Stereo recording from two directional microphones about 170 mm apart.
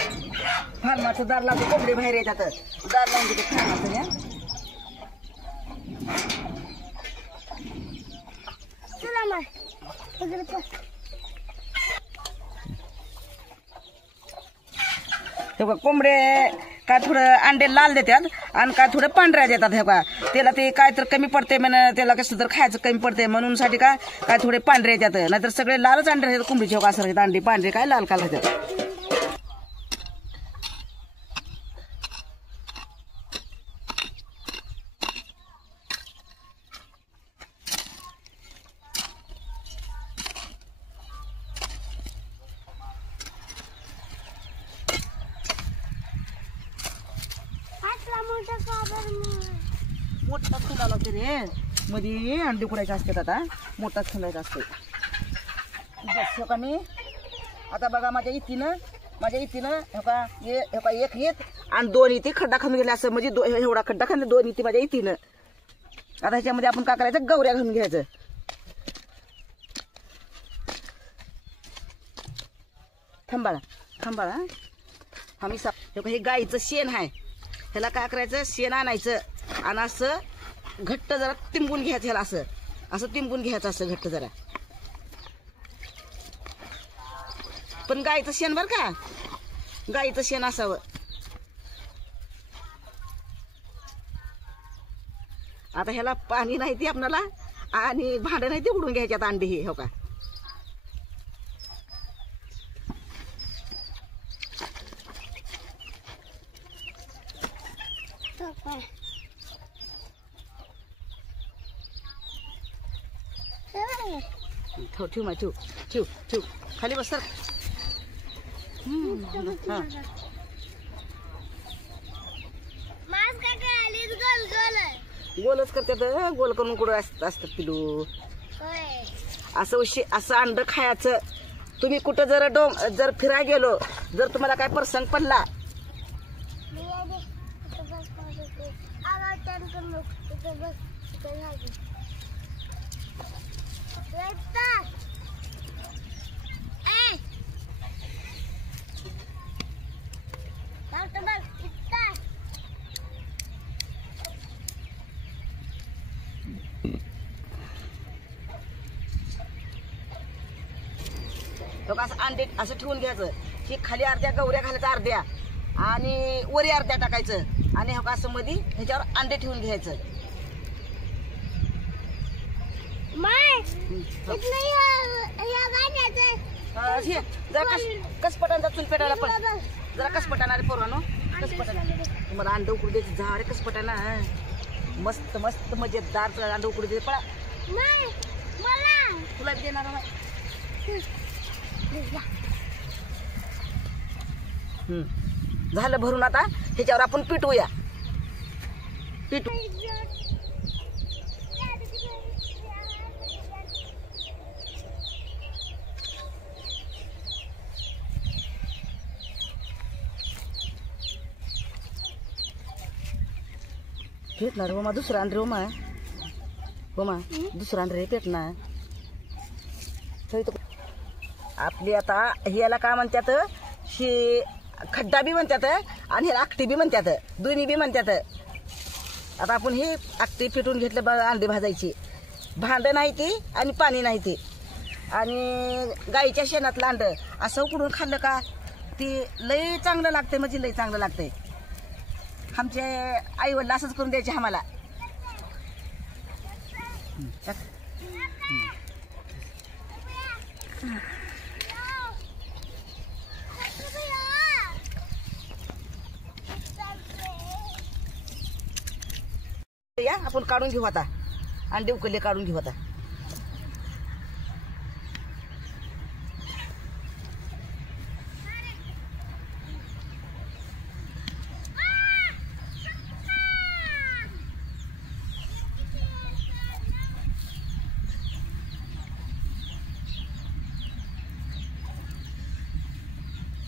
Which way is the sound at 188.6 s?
90° right.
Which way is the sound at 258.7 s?
90° left.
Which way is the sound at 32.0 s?
5° right (ahead or behind).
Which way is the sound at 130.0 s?
35° right (ahead or behind).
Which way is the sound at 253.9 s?
20° left (ahead or behind).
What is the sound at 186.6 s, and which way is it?
Speech, 30° right (ahead or behind).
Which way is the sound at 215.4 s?
15° left (ahead or behind).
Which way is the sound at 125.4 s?
10° right (ahead or behind).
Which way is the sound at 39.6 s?
40° right (ahead or behind).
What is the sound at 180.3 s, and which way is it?
Speech, 25° right (ahead or behind).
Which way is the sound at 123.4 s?
90° right.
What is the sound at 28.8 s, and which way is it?
Music, centre (ahead or behind).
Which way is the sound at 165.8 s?
30° right (ahead or behind).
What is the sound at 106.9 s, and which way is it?
Chicken, 50° left (ahead or behind).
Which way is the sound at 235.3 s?
15° right (ahead or behind).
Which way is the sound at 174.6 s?
50° right (ahead or behind).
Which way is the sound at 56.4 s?
5° right (ahead or behind).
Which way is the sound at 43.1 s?
25° right (ahead or behind).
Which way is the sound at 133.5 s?
10° left (ahead or behind).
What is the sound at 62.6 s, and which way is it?
Speech, 20° left (ahead or behind).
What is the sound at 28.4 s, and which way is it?
Speech, 15° right (ahead or behind).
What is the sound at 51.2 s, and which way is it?
Speech, centre (ahead or behind).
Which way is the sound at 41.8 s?
30° right (ahead or behind).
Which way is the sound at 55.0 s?
30° right (ahead or behind).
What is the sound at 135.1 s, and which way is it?
Speech, 10° right (ahead or behind).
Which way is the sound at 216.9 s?
25° left (ahead or behind).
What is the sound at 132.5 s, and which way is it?
Speech, 5° left (ahead or behind).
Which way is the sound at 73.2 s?
Centre (ahead or behind).